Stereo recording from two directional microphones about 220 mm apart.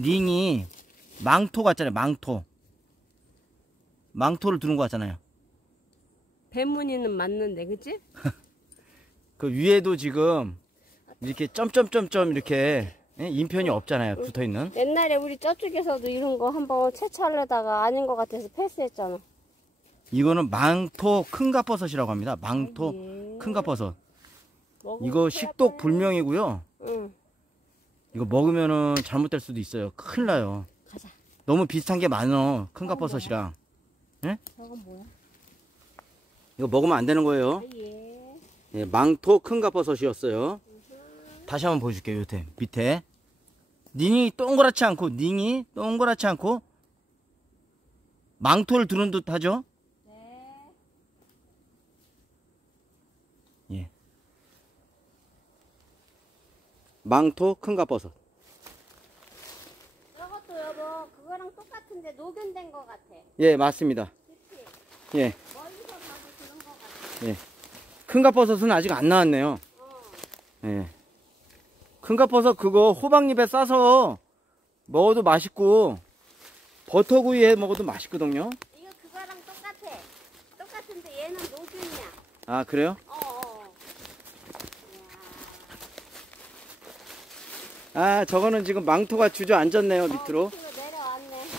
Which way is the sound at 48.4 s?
5° right (ahead or behind).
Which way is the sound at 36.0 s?
15° left (ahead or behind).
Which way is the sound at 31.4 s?
5° right (ahead or behind).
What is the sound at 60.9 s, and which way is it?
Speech, 10° left (ahead or behind).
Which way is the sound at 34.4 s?
40° left (ahead or behind).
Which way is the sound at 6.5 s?
45° left (ahead or behind).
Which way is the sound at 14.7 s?
30° left (ahead or behind).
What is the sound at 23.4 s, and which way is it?
Speech, centre (ahead or behind).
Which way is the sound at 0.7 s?
35° left (ahead or behind).